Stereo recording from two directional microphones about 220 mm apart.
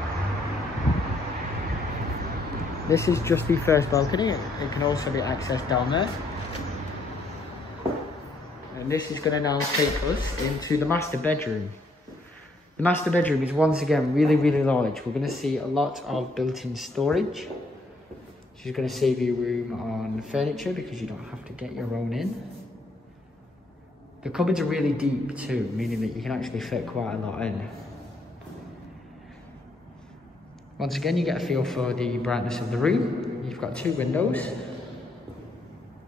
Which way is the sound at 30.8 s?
Centre (ahead or behind).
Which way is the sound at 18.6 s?
Centre (ahead or behind).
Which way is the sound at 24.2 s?
5° right (ahead or behind).